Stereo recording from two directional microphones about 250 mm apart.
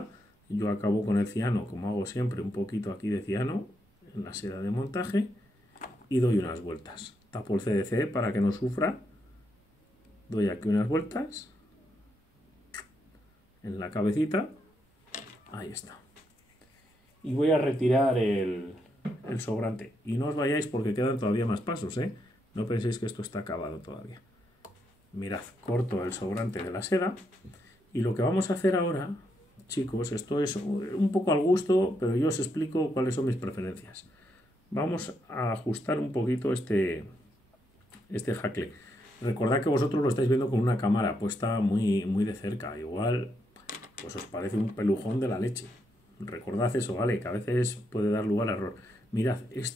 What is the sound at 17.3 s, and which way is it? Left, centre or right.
Speech, centre.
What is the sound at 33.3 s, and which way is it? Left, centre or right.
Speech, centre.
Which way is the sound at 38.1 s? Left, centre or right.
Centre.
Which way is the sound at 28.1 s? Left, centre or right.
Centre.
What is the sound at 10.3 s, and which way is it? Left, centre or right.
Speech, centre.